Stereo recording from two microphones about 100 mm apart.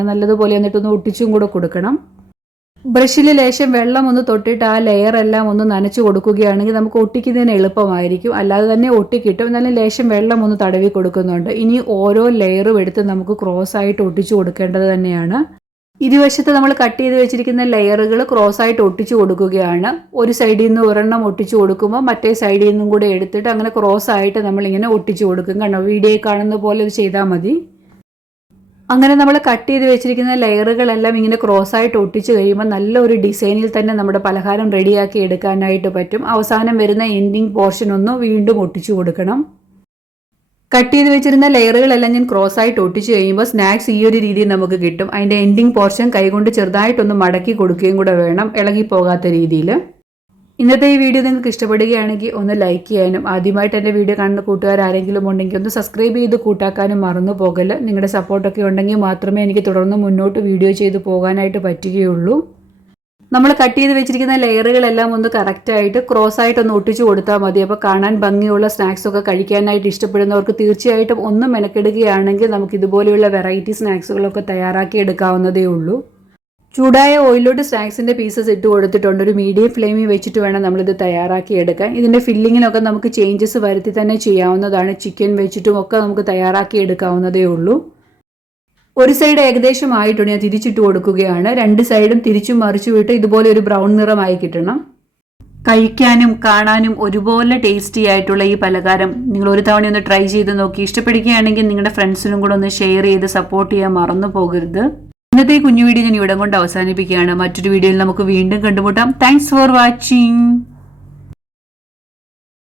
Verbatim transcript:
നല്ലതുപോലെ എന്നിട്ടൊന്ന് ഒട്ടിച്ചും കൂടെ കൊടുക്കണം. ബ്രഷിൽ ലേശം വെള്ളം ഒന്ന് തൊട്ടിട്ട് ആ ലെയർ എല്ലാം ഒന്ന് നനച്ചു കൊടുക്കുകയാണെങ്കിൽ നമുക്ക് ഒട്ടിക്കുന്നതിന് എളുപ്പമായിരിക്കും. അല്ലാതെ തന്നെ ഒട്ടിക്കിട്ടും. എന്നാലും ലേശം വെള്ളം ഒന്ന് തടവി കൊടുക്കുന്നുണ്ട്. ഇനി ഓരോ ലെയറും എടുത്ത് നമുക്ക് ക്രോസ് ആയിട്ട് ഒട്ടിച്ചു കൊടുക്കേണ്ടത് തന്നെയാണ്. ഇരുവശത്ത് നമ്മൾ കട്ട് ചെയ്ത് വെച്ചിരിക്കുന്ന ലെയറുകൾ ക്രോസ് ആയിട്ട് ഒട്ടിച്ചു കൊടുക്കുകയാണ്. ഒരു സൈഡിൽ നിന്ന് ഒരെണ്ണം ഒട്ടിച്ചു കൊടുക്കുമ്പോൾ മറ്റേ സൈഡിൽ നിന്നും കൂടെ എടുത്തിട്ട് അങ്ങനെ ക്രോസ് ആയിട്ട് നമ്മളിങ്ങനെ ഒട്ടിച്ചു കൊടുക്കും. കണ്ടോ, വീഡിയോയിൽ കാണുന്ന പോലെ ഇത് ചെയ്താൽ മതി. അങ്ങനെ നമ്മൾ കട്ട് ചെയ്ത് വെച്ചിരിക്കുന്ന ലെയറുകളെല്ലാം ഇങ്ങനെ ക്രോസ് ആയിട്ട് ഒട്ടിച്ച് കഴിയുമ്പോൾ നല്ലൊരു ഡിസൈനിൽ തന്നെ നമ്മുടെ പലഹാരം റെഡിയാക്കി എടുക്കാനായിട്ട് പറ്റും. അവസാനം വരുന്ന എൻഡിങ് പോർഷൻ ഒന്ന് വീണ്ടും ഒട്ടിച്ചു കൊടുക്കണം. കട്ട് ചെയ്ത് വെച്ചിരുന്ന ലെയറുകളെല്ലാം ഞാൻ ക്രോസ് ആയിട്ട് ഒട്ടിച്ച് കഴിയുമ്പോൾ സ്നാക്സ് ഈ ഒരു രീതിയിൽ നമുക്ക് കിട്ടും. അതിൻ്റെ എൻഡിങ് പോർഷൻ കൈകൊണ്ട് ചെറുതായിട്ടൊന്ന് മടക്കി കൊടുക്കുകയും കൂടെ വേണം, ഇളകി പോകാത്ത രീതിയിൽ. ഇന്നത്തെ ഈ വീഡിയോ നിങ്ങൾക്ക് ഇഷ്ടപ്പെടുകയാണെങ്കിൽ ഒന്ന് ലൈക്ക് ചെയ്യാനും ആദ്യമായിട്ട് എൻ്റെ വീഡിയോ കാണുന്ന കൂട്ടുകാർ ആരെങ്കിലും ഉണ്ടെങ്കിൽ ഒന്ന് സബ്സ്ക്രൈബ് ചെയ്ത് കൂട്ടാക്കാനും മറന്നു പോകല്. നിങ്ങളുടെ സപ്പോർട്ടൊക്കെ ഉണ്ടെങ്കിൽ മാത്രമേ എനിക്ക് തുടർന്ന് മുന്നോട്ട് വീഡിയോ ചെയ്ത് പോകാനായിട്ട് പറ്റുകയുള്ളൂ. നമ്മൾ കട്ട് ചെയ്ത് വെച്ചിരിക്കുന്ന ലെയറുകളെല്ലാം ഒന്ന് കറക്റ്റായിട്ട് ക്രോസ് ആയിട്ടൊന്ന് ഒട്ടിച്ചു കൊടുത്താൽ മതി. അപ്പോൾ കാണാൻ ഭംഗിയുള്ള സ്നാക്സൊക്കെ കഴിക്കാനായിട്ട് ഇഷ്ടപ്പെടുന്നവർക്ക് തീർച്ചയായിട്ടും ഒന്ന് മെനക്കെടുകയാണെങ്കിൽ നമുക്ക് ഇതുപോലെയുള്ള വെറൈറ്റി സ്നാക്സുകളൊക്കെ തയ്യാറാക്കി എടുക്കാവുന്നതേ ഉള്ളൂ. ചൂടായ ഓയിലോട്ട് സ്നാക്സിൻ്റെ പീസസ് ഇട്ട് കൊടുത്തിട്ടുണ്ട്. ഒരു മീഡിയം ഫ്ലെയിമിൽ വെച്ചിട്ട് വേണം നമ്മളിത് തയ്യാറാക്കി എടുക്കാൻ. ഇതിൻ്റെ ഫില്ലിങ്ങിനൊക്കെ നമുക്ക് ചേഞ്ചസ് വരുത്തി തന്നെ ചെയ്യാവുന്നതാണ്. ചിക്കൻ വെച്ചിട്ടും ഒക്കെ നമുക്ക് തയ്യാറാക്കി എടുക്കാവുന്നതേ ഉള്ളൂ. ഒരു സൈഡ് ഏകദേശം ആയിട്ടുണ്ട്, ഞാൻ തിരിച്ചിട്ട് കൊടുക്കുകയാണ്. രണ്ട് സൈഡും തിരിച്ചും മറിച്ചു വിട്ട് ഇതുപോലെ ഒരു ബ്രൗൺ നിറമായി കിട്ടണം. കഴിക്കാനും കാണാനും ഒരുപോലെ ടേസ്റ്റി ആയിട്ടുള്ള ഈ പലഹാരം നിങ്ങൾ ഒരു തവണ ഒന്ന് ട്രൈ ചെയ്ത് നോക്കി. ഇഷ്ടപ്പെടുകയാണെങ്കിൽ നിങ്ങളുടെ ഫ്രണ്ട്സിനും കൂടെ ഒന്ന് ഷെയർ ചെയ്ത് സപ്പോർട്ട് ചെയ്യാൻ മറന്നു പോകരുത്. ഇന്നത്തെ കുഞ്ഞു വീഡിയോ ഞാൻ ഇവിടെ കൊണ്ട് അവസാനിപ്പിക്കുകയാണ്. മറ്റൊരു വീഡിയോയിൽ നമുക്ക് വീണ്ടും കണ്ടുമുട്ടാം. Thanks for watching.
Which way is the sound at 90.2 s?
35° right (ahead or behind).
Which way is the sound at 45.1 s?
30° right (ahead or behind).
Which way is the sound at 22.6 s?
30° right (ahead or behind).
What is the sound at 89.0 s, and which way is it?
A woman's voice, 30° right (ahead or behind).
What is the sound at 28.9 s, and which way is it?
Speech, 30° right (ahead or behind).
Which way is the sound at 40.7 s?
35° right (ahead or behind).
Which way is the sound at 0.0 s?
35° right (ahead or behind).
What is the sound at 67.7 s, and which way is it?
A woman's voice, 30° right (ahead or behind).